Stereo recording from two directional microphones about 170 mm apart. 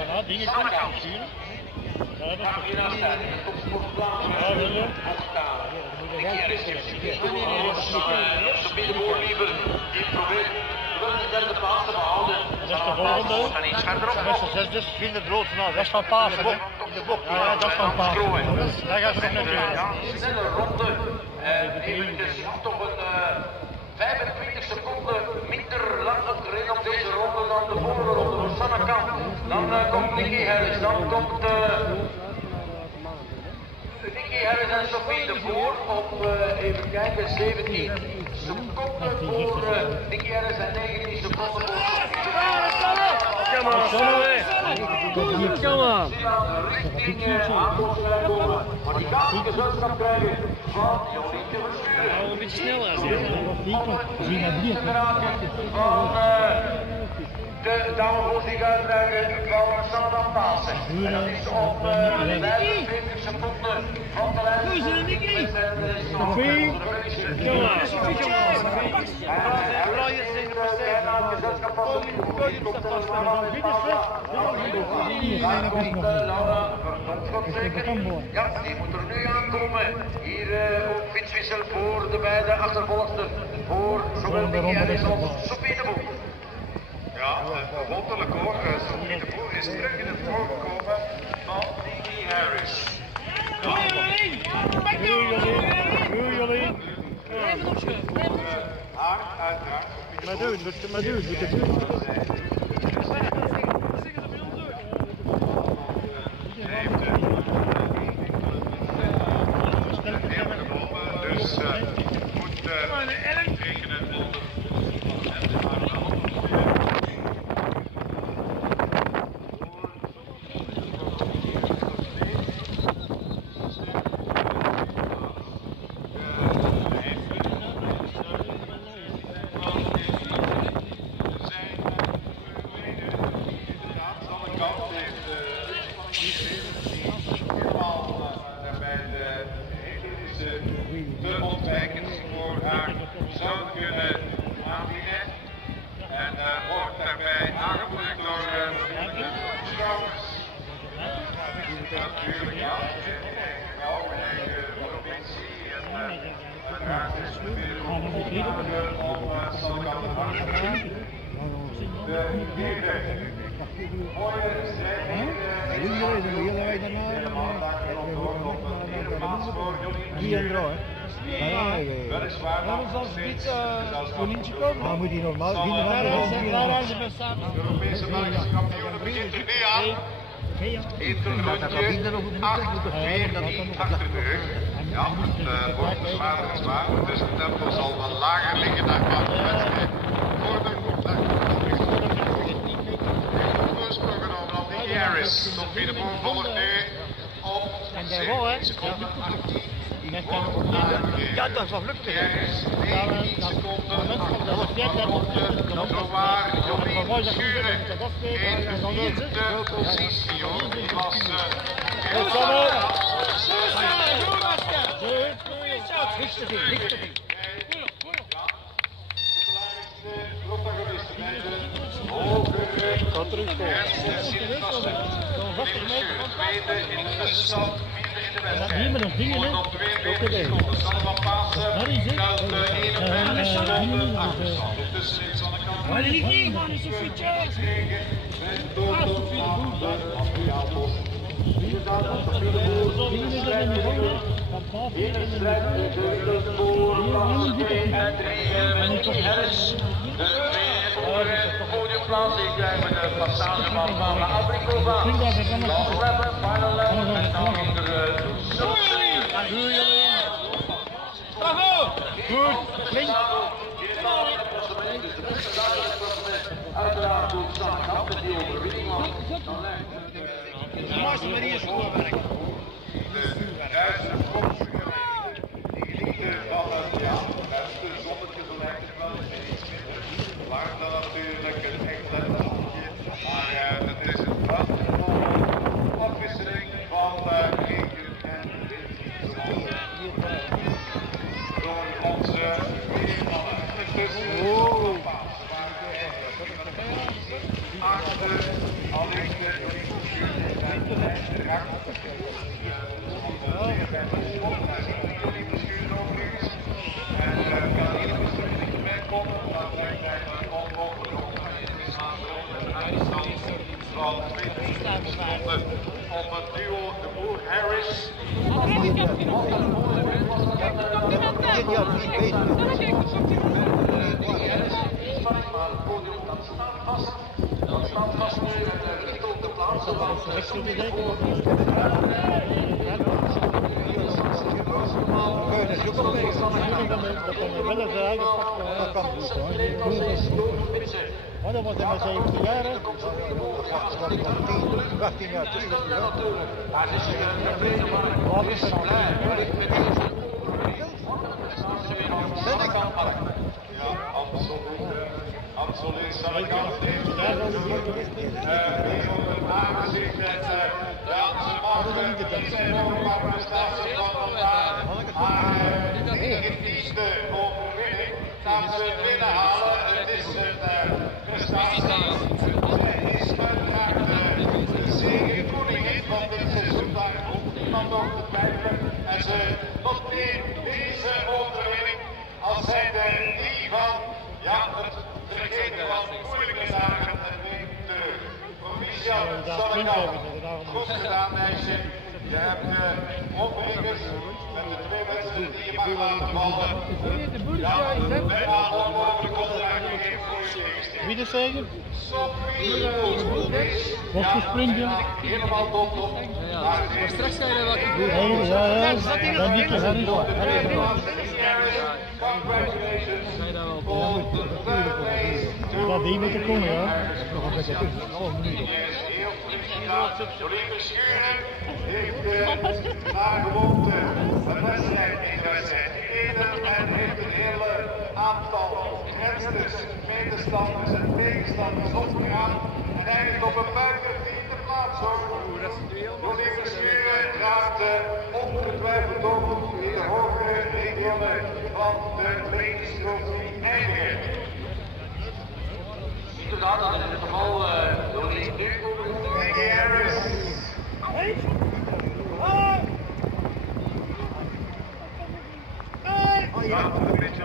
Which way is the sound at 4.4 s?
40° left (ahead or behind).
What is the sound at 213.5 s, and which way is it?
Run, 15° left (ahead or behind).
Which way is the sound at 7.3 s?
40° left (ahead or behind).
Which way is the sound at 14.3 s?
10° right (ahead or behind).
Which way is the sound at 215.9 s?
25° left (ahead or behind).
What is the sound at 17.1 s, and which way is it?
A man's voice, 5° left (ahead or behind).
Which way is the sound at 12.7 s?
5° left (ahead or behind).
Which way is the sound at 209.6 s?
10° left (ahead or behind).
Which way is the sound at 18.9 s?
20° left (ahead or behind).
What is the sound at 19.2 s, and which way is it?
A man's voice, 10° left (ahead or behind).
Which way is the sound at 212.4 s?
5° left (ahead or behind).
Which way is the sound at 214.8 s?
30° left (ahead or behind).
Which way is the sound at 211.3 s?
5° right (ahead or behind).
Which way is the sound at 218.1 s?
45° right (ahead or behind).